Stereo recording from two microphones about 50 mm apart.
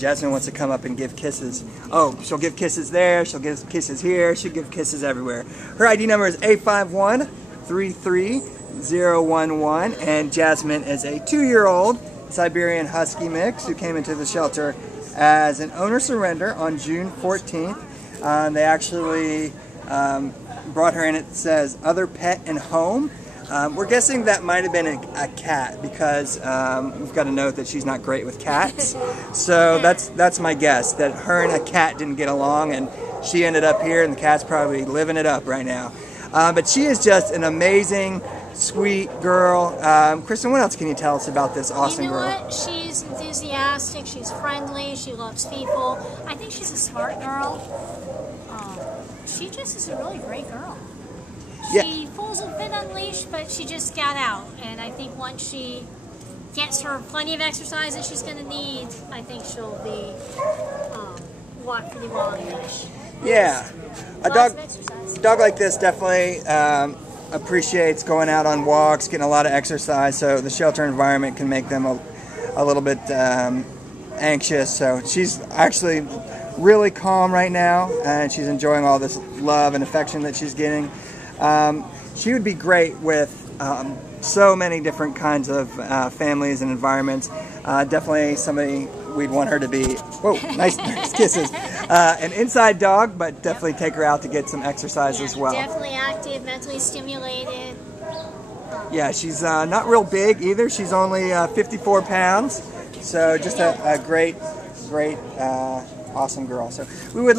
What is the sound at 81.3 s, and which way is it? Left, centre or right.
Speech, left.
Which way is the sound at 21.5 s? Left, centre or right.
Left.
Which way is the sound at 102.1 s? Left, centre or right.
Left.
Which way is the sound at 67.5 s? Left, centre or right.
Left.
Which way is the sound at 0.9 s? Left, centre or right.
Centre.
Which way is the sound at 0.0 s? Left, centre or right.
Centre.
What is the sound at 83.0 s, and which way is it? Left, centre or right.
Speech, left.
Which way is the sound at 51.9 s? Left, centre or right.
Left.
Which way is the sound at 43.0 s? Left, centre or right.
Centre.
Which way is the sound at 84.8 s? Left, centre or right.
Left.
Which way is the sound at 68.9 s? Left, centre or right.
Centre.